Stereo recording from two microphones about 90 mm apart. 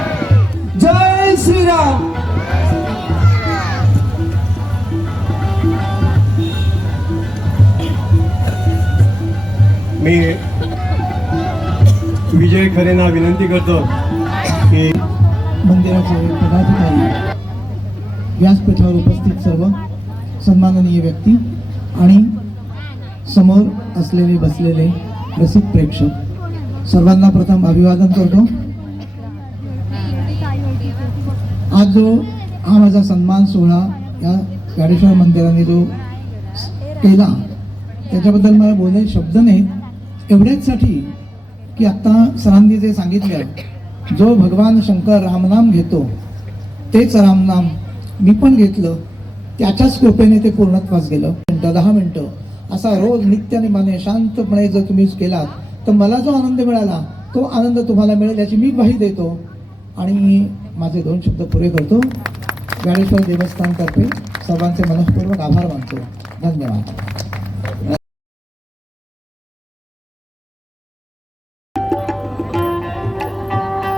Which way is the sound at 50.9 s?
25° right (ahead or behind).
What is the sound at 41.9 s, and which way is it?
A man's voice, 15° right (ahead or behind).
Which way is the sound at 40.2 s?
25° right (ahead or behind).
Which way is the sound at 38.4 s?
30° right (ahead or behind).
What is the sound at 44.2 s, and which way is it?
A man's voice, 20° right (ahead or behind).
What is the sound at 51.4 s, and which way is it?
Speech, 10° right (ahead or behind).